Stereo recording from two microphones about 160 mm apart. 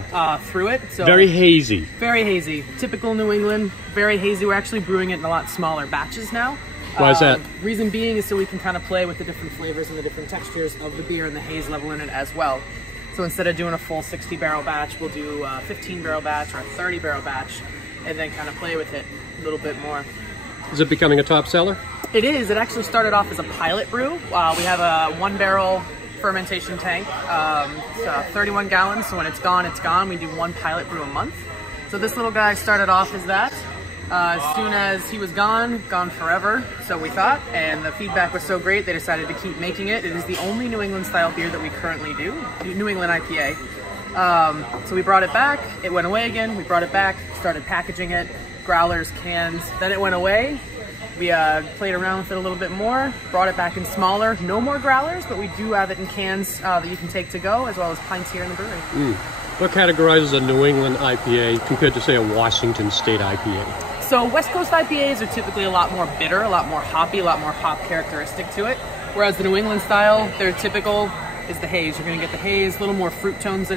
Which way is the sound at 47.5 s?
15° left (ahead or behind).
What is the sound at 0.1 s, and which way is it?
Speech, 5° right (ahead or behind).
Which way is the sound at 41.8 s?
5° left (ahead or behind).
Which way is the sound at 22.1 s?
15° left (ahead or behind).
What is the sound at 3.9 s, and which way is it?
Speech, centre (ahead or behind).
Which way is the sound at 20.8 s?
30° left (ahead or behind).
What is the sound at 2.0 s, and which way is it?
Speech, 5° right (ahead or behind).